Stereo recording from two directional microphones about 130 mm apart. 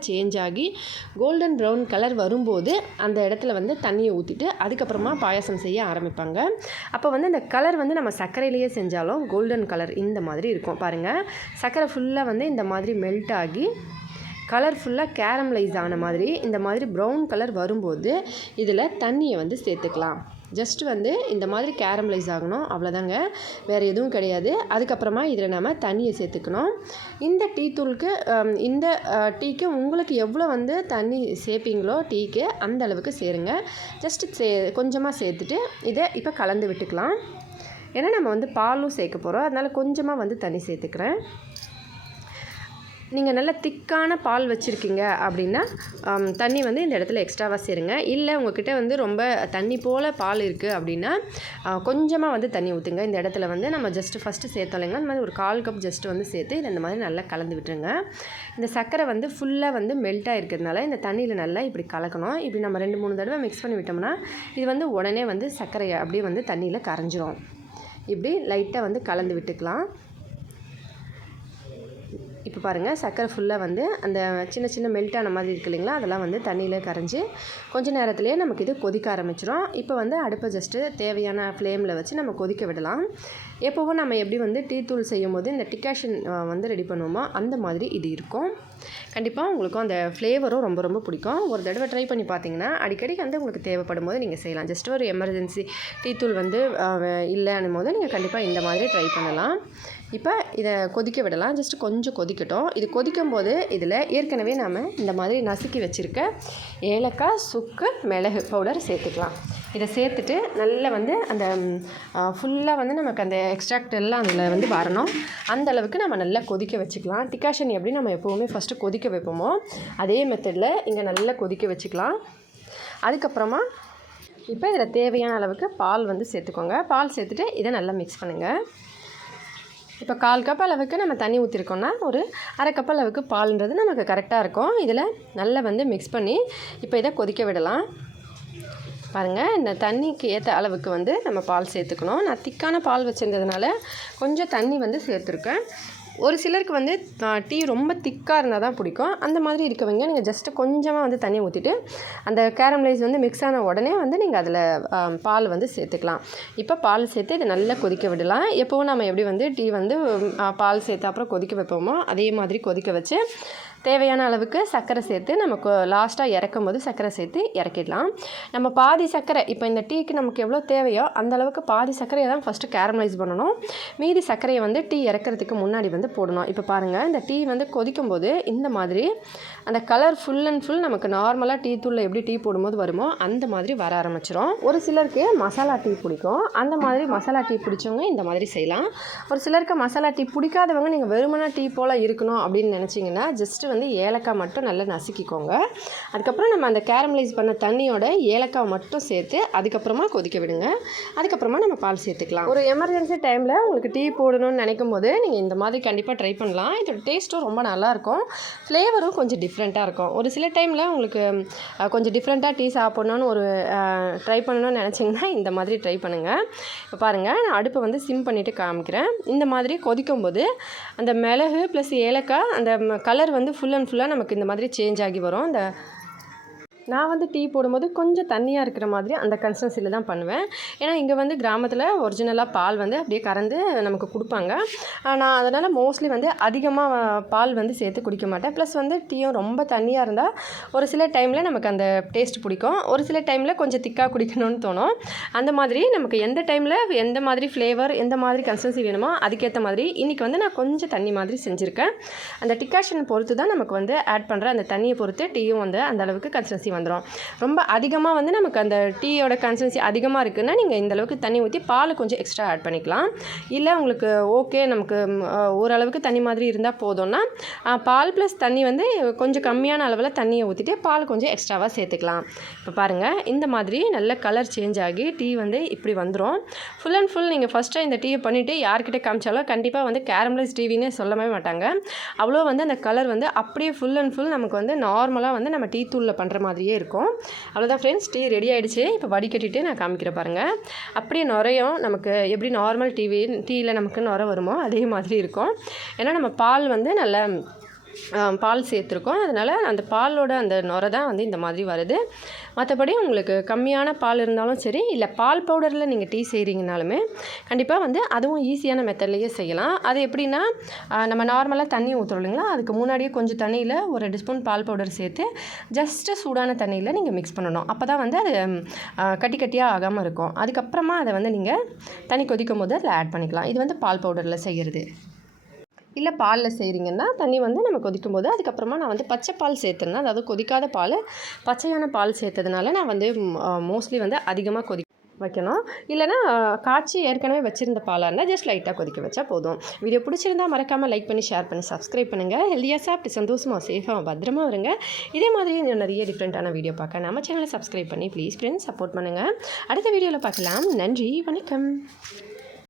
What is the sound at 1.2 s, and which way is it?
A woman's voice, 60° right (ahead or behind).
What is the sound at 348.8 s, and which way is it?
Speech, 25° right (ahead or behind).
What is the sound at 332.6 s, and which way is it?
Speech, 45° right (ahead or behind).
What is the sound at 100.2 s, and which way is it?
Speech, 20° right (ahead or behind).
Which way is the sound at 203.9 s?
5° right (ahead or behind).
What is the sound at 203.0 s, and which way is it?
A woman's voice, 10° left (ahead or behind).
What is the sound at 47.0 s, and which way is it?
A woman's voice, 10° right (ahead or behind).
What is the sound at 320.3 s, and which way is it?
A woman's voice, 20° right (ahead or behind).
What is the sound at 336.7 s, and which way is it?
Speech, 20° right (ahead or behind).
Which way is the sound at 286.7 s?
15° right (ahead or behind).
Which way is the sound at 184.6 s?
20° right (ahead or behind).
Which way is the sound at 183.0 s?
50° right (ahead or behind).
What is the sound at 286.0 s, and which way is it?
A woman's voice, 35° right (ahead or behind).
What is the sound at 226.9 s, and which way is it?
A woman's voice, 15° right (ahead or behind).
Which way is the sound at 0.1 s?
45° right (ahead or behind).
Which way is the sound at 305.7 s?
Centre (ahead or behind).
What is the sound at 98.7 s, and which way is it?
Speech, 30° right (ahead or behind).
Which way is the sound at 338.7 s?
25° right (ahead or behind).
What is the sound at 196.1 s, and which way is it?
Speech, 20° right (ahead or behind).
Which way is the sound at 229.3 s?
15° right (ahead or behind).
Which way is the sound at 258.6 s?
10° right (ahead or behind).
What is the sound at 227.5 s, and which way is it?
Speech, 5° left (ahead or behind).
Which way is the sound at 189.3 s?
15° right (ahead or behind).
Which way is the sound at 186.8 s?
5° right (ahead or behind).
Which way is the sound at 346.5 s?
35° right (ahead or behind).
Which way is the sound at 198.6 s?
20° right (ahead or behind).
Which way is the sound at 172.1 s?
5° left (ahead or behind).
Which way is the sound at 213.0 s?
10° right (ahead or behind).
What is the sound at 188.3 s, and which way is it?
Speech, 60° right (ahead or behind).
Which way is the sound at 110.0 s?
10° right (ahead or behind).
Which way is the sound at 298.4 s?
5° right (ahead or behind).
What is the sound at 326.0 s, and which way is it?
A woman's voice, 25° right (ahead or behind).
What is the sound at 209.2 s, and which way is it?
Speech, 35° right (ahead or behind).